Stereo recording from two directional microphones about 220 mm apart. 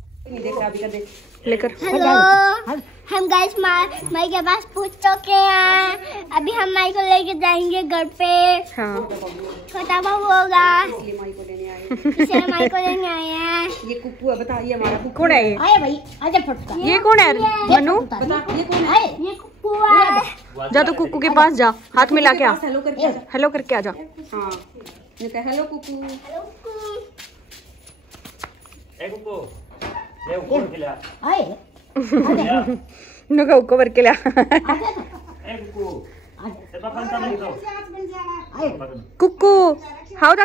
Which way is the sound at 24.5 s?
Centre (ahead or behind).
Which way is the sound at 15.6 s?
25° left (ahead or behind).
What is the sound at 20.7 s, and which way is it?
A woman's voice, 15° left (ahead or behind).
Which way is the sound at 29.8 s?
45° left (ahead or behind).